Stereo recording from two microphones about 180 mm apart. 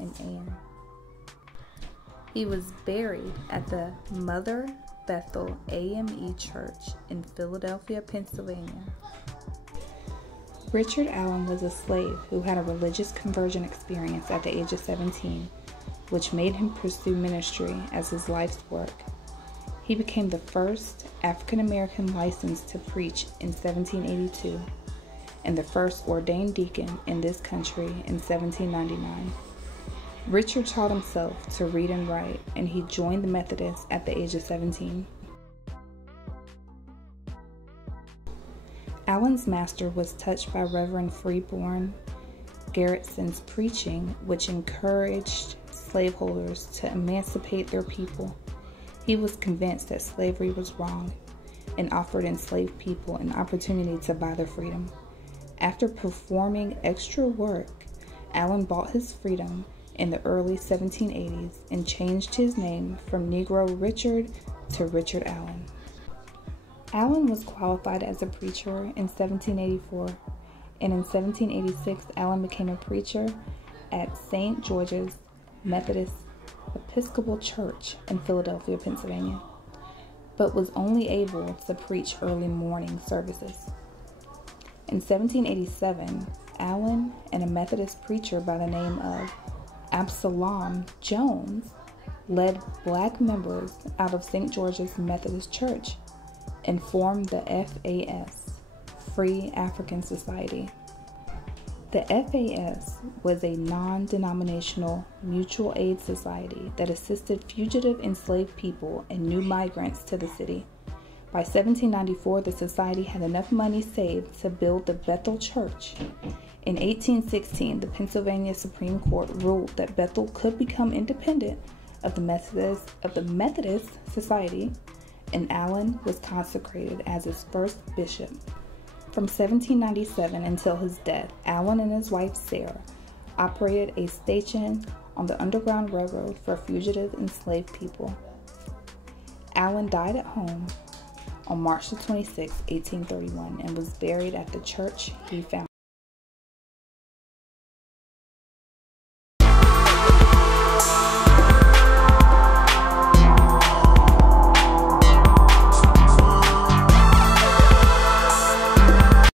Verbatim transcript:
and Anne. He was buried at the Mother Bethel A M E Church in Philadelphia, Pennsylvania. Richard Allen was a slave who had a religious conversion experience at the age of seventeen, which made him pursue ministry as his life's work. He became the first African-American licensed to preach in seventeen eighty-two and the first ordained deacon in this country in seventeen ninety-nine. Richard taught himself to read and write, and he joined the Methodists at the age of seventeen. Allen's master was touched by Reverend Freeborn Garrettson's preaching, which encouraged slaveholders to emancipate their people. He was convinced that slavery was wrong and offered enslaved people an opportunity to buy their freedom. After performing extra work, Allen bought his freedom in the early seventeen eighties and changed his name from Negro Richard to Richard Allen. Allen was qualified as a preacher in seventeen eighty-four, and in seventeen eighty-six, Allen became a preacher at Saint George's Methodist Episcopal Church in Philadelphia, Pennsylvania, but was only able to preach early morning services. In seventeen eighty-seven, Allen and a Methodist preacher by the name of Absalom Jones led black members out of Saint George's Methodist Church and formed the F A S, Free African Society. The F A S was a non-denominational mutual aid society that assisted fugitive enslaved people and new migrants to the city. By seventeen ninety-four, the society had enough money saved to build the Bethel Church. In eighteen sixteen, the Pennsylvania Supreme Court ruled that Bethel could become independent of the Methodist, of the Methodist Society, and Allen was consecrated as its first bishop. From seventeen ninety-seven until his death, Allen and his wife Sarah operated a station on the Underground Railroad for fugitive enslaved people. Allen died at home on March twenty-sixth, eighteen thirty-one, and was buried at the church he founded.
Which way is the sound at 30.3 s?
35° left (ahead or behind).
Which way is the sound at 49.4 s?
35° left (ahead or behind).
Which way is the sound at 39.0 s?
35° left (ahead or behind).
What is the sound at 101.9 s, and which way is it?
Speech, 35° left (ahead or behind).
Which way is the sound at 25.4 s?
35° left (ahead or behind).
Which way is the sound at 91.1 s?
30° left (ahead or behind).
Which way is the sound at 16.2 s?
35° left (ahead or behind).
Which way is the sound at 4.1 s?
Centre (ahead or behind).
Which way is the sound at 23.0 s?
35° left (ahead or behind).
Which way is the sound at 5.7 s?
25° right (ahead or behind).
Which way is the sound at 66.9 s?
35° left (ahead or behind).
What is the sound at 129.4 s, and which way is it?
Speech, 35° left (ahead or behind).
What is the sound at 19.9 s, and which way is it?
A woman's voice, 35° left (ahead or behind).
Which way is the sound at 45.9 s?
35° left (ahead or behind).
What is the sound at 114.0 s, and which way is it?
Speech, 30° left (ahead or behind).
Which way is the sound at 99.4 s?
35° left (ahead or behind).